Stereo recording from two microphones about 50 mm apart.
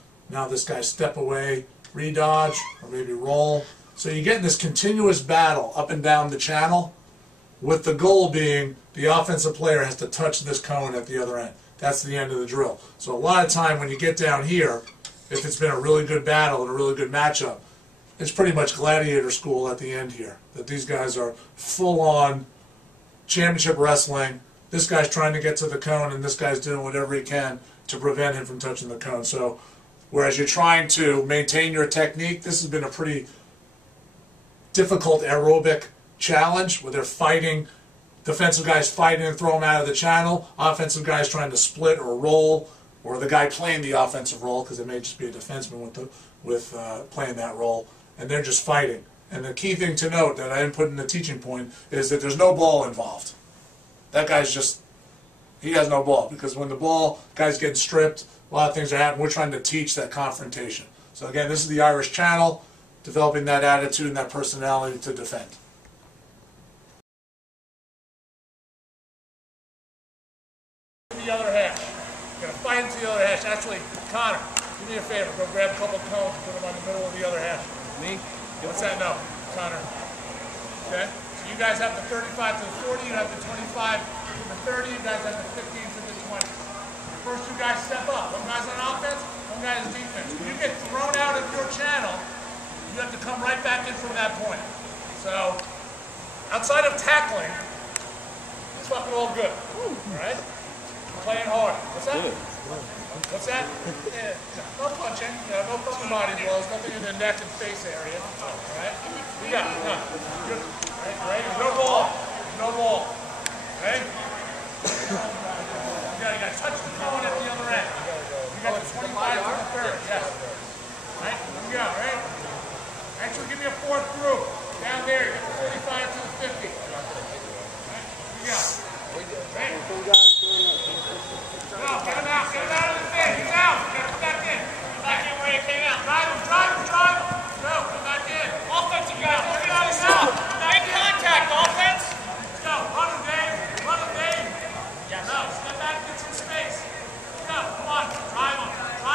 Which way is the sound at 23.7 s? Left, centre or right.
Centre.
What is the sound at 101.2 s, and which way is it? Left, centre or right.
Speech, centre.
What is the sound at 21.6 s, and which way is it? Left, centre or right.
Speech, centre.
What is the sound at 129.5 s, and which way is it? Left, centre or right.
Buzzer, centre.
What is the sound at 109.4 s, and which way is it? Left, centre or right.
Speech, centre.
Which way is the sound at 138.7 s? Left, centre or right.
Centre.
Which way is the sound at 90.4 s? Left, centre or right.
Centre.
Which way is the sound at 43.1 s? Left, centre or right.
Centre.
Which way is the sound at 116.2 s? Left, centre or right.
Left.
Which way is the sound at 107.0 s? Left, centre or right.
Centre.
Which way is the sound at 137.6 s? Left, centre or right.
Centre.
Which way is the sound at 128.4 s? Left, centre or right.
Left.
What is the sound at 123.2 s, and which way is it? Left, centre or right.
Speech, centre.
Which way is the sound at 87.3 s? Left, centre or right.
Centre.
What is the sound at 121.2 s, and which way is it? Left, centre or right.
Speech, left.